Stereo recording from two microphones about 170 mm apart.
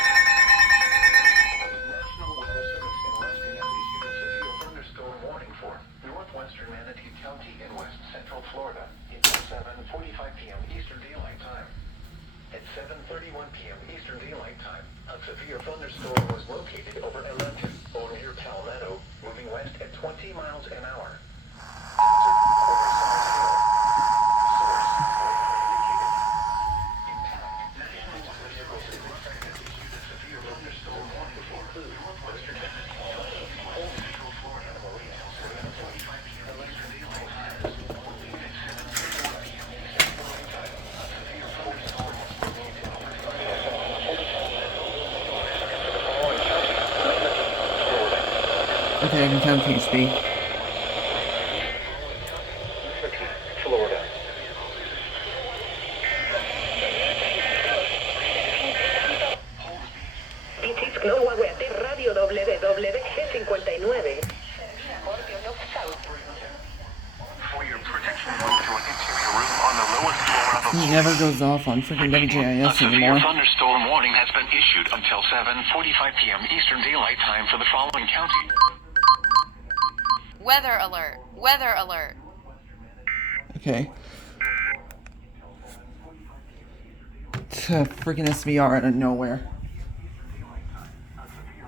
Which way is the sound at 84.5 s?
15° right (ahead or behind).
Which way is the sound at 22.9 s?
20° right (ahead or behind).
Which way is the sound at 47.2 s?
15° right (ahead or behind).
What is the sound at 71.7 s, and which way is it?
Speech, 10° right (ahead or behind).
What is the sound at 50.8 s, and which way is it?
Radio, centre (ahead or behind).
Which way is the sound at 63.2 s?
10° right (ahead or behind).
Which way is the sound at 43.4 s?
15° right (ahead or behind).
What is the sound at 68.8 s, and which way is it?
Vehicle, 5° right (ahead or behind).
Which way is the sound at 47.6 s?
10° right (ahead or behind).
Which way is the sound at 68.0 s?
5° right (ahead or behind).